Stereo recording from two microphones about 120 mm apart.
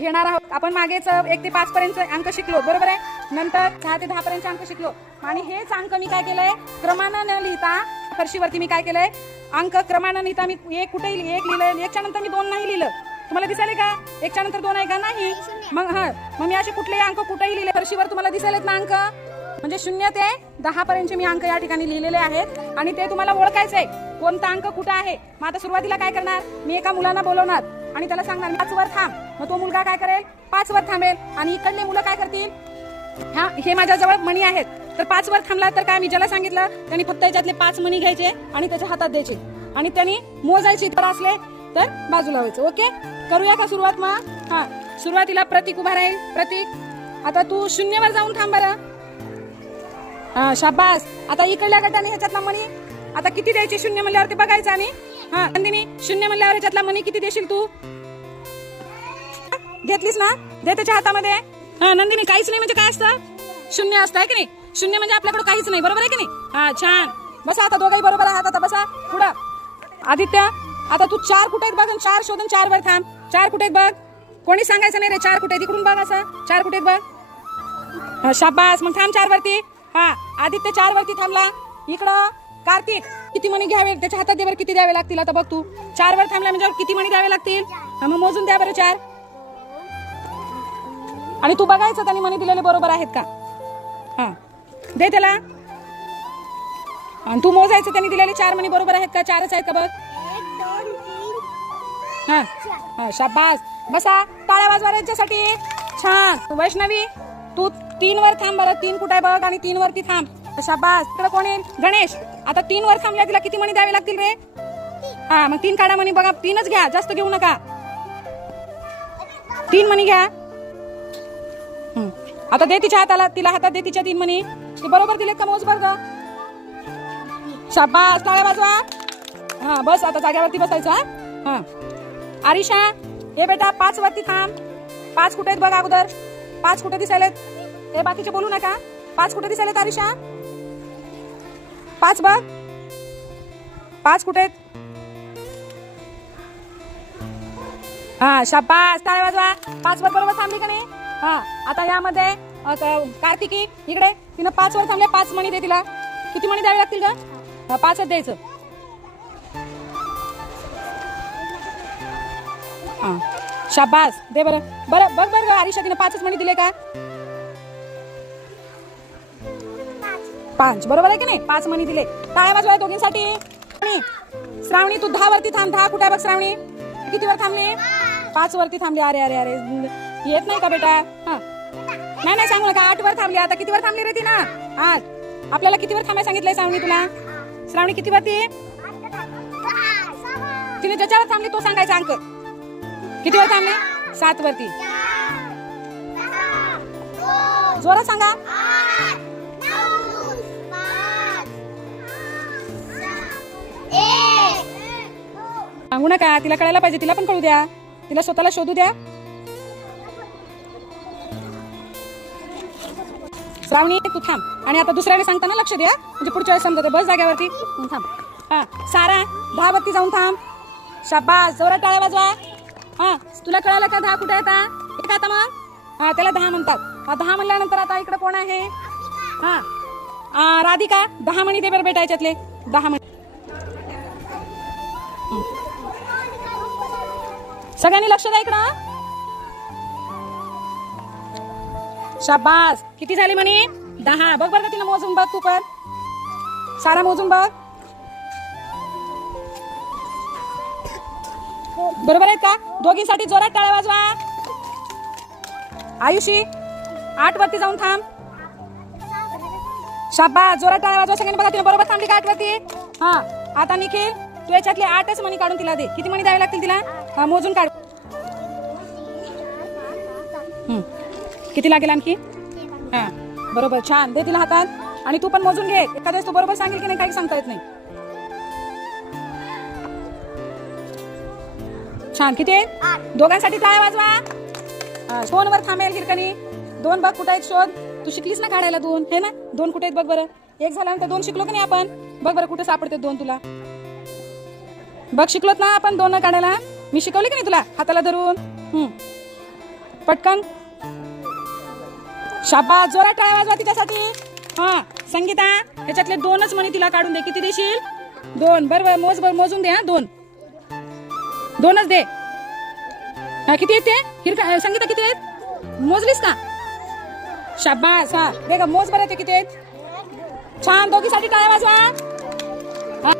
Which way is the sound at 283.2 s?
65° right (ahead or behind).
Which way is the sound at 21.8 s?
35° right (ahead or behind).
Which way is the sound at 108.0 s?
45° right (ahead or behind).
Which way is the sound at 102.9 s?
45° right (ahead or behind).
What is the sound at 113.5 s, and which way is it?
A woman's voice, 90° right.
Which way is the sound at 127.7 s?
35° right (ahead or behind).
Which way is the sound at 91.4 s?
35° right (ahead or behind).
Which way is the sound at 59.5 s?
25° right (ahead or behind).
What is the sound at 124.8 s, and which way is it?
Speech, 40° right (ahead or behind).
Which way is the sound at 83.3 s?
40° right (ahead or behind).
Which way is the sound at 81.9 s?
25° right (ahead or behind).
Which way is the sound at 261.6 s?
90° right.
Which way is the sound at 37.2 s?
55° right (ahead or behind).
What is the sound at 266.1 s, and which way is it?
Speech, 90° right.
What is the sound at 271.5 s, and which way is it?
Speech, 65° right (ahead or behind).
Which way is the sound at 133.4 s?
25° right (ahead or behind).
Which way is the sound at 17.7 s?
35° left (ahead or behind).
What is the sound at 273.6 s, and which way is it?
Speech, 75° right (ahead or behind).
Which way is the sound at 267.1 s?
75° right (ahead or behind).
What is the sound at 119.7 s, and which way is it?
Speech, 75° right (ahead or behind).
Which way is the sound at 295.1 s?
45° right (ahead or behind).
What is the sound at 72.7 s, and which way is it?
Speech, 65° right (ahead or behind).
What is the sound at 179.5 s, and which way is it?
Speech, centre (ahead or behind).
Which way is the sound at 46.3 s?
30° right (ahead or behind).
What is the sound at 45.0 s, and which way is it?
A woman's voice, 45° right (ahead or behind).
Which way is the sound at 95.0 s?
80° right.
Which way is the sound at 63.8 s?
40° right (ahead or behind).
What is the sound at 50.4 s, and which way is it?
A woman's voice, 35° right (ahead or behind).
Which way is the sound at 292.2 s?
40° right (ahead or behind).